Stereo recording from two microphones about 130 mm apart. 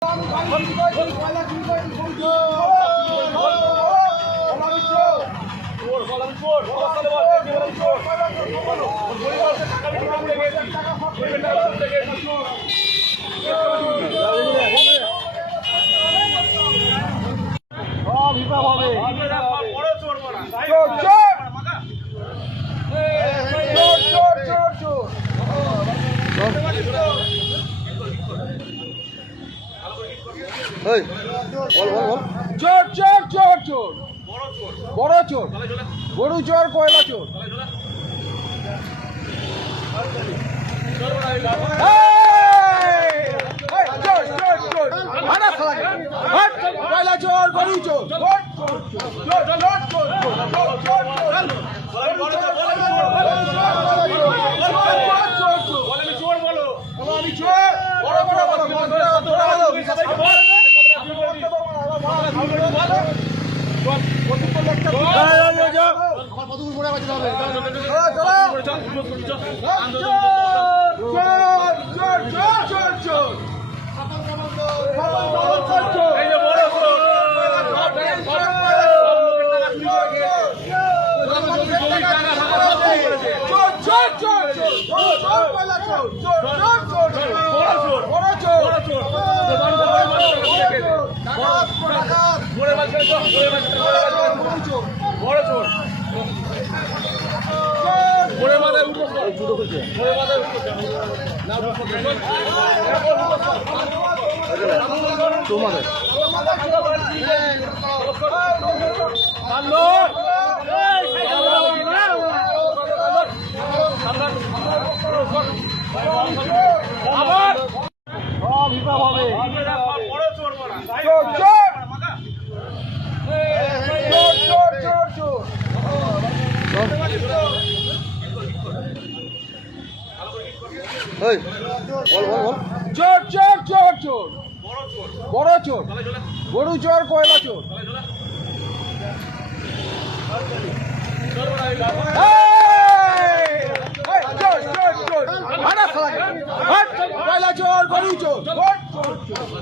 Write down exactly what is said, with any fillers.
চোর চোর চোর চোর বড় চোর গরু চোর কয়লা চোর কয়লা চোর গরু চোর তোমাদের চোর চোর চোর চোর বড় চোর গরু চোর কয়লা চোর কয়লা চোর গরু চোর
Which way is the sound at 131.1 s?
15° right (ahead or behind).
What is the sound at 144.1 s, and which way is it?
Music, 25° right (ahead or behind).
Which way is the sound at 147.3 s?
40° right (ahead or behind).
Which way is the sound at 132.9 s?
40° right (ahead or behind).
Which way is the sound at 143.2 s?
30° right (ahead or behind).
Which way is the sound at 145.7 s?
35° right (ahead or behind).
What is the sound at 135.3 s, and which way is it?
Speech, 40° right (ahead or behind).